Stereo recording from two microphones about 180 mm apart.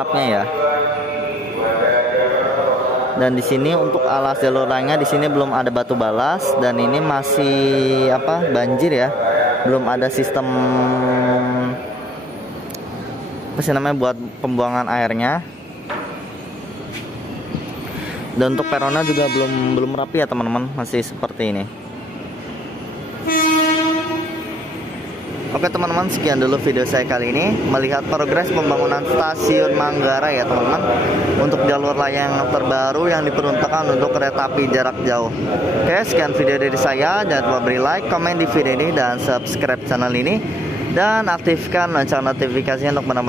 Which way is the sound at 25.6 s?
20° right (ahead or behind).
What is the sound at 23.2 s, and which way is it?
Train, 50° left (ahead or behind).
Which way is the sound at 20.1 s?
10° left (ahead or behind).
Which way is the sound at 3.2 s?
5° left (ahead or behind).